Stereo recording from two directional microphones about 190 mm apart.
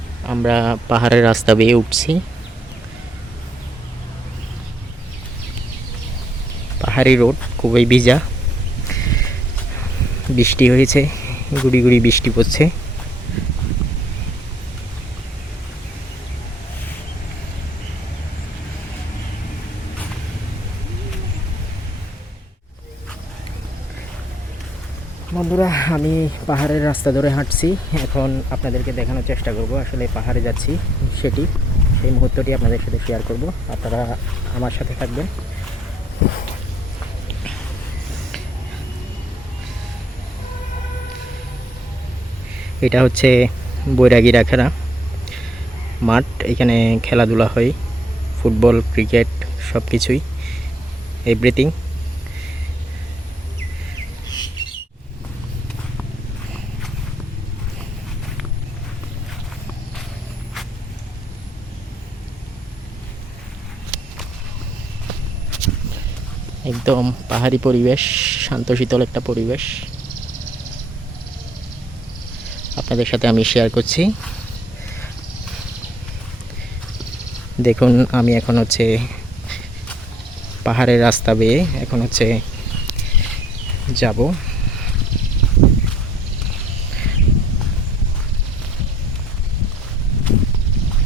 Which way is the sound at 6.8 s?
5° left (ahead or behind).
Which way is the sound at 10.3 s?
10° left (ahead or behind).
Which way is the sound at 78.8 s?
5° left (ahead or behind).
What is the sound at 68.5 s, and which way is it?
Speech, 5° right (ahead or behind).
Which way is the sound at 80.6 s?
Centre (ahead or behind).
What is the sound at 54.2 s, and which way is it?
Bird, 20° left (ahead or behind).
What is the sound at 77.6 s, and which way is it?
Speech, 5° left (ahead or behind).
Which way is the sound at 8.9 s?
15° left (ahead or behind).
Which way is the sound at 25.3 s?
10° left (ahead or behind).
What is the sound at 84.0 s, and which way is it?
Speech, centre (ahead or behind).